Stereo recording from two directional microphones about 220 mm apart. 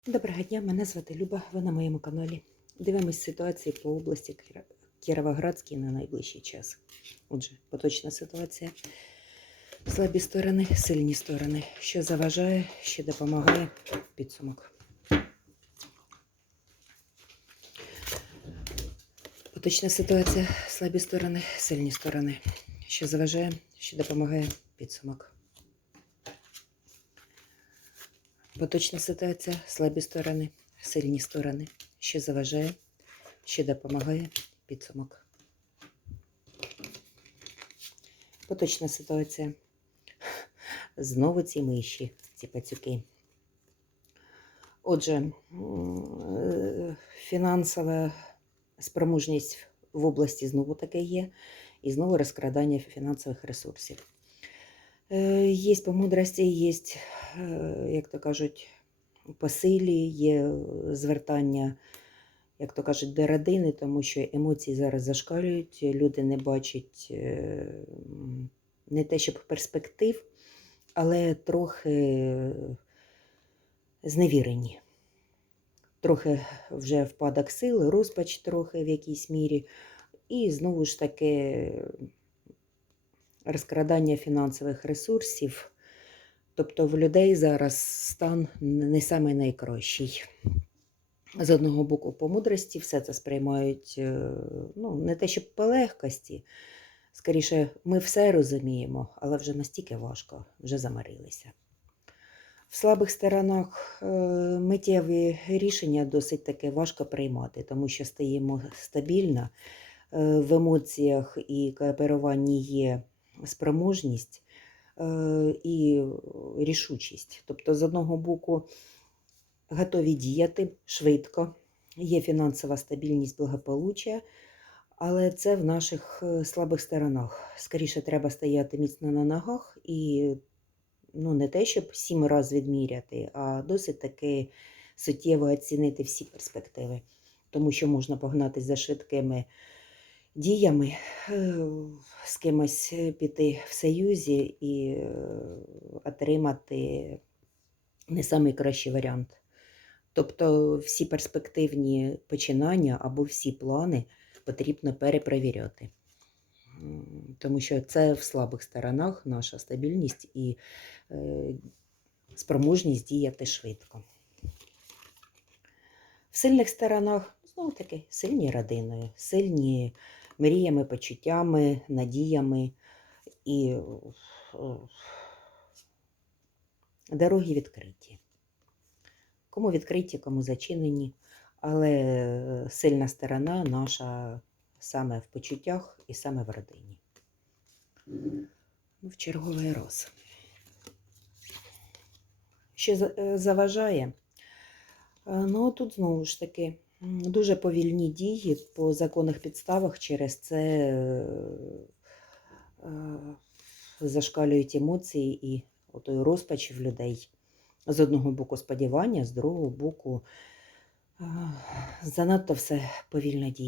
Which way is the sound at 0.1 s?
30° left (ahead or behind).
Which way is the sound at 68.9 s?
30° left (ahead or behind).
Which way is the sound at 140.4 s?
45° left (ahead or behind).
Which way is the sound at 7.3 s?
35° left (ahead or behind).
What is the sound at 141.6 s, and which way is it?
Speech, 35° left (ahead or behind).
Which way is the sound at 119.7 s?
30° left (ahead or behind).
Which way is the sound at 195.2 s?
35° left (ahead or behind).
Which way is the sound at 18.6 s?
5° left (ahead or behind).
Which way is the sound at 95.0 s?
40° left (ahead or behind).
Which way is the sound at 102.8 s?
40° left (ahead or behind).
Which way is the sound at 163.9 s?
30° left (ahead or behind).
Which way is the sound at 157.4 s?
50° left (ahead or behind).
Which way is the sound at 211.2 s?
30° left (ahead or behind).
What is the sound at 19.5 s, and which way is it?
Speech, 45° left (ahead or behind).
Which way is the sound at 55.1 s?
35° left (ahead or behind).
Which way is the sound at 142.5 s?
35° left (ahead or behind).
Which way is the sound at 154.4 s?
45° left (ahead or behind).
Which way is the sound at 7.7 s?
25° left (ahead or behind).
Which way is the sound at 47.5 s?
30° left (ahead or behind).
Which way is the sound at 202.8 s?
35° left (ahead or behind).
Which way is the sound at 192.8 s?
35° left (ahead or behind).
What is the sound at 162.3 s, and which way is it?
Speech, 45° left (ahead or behind).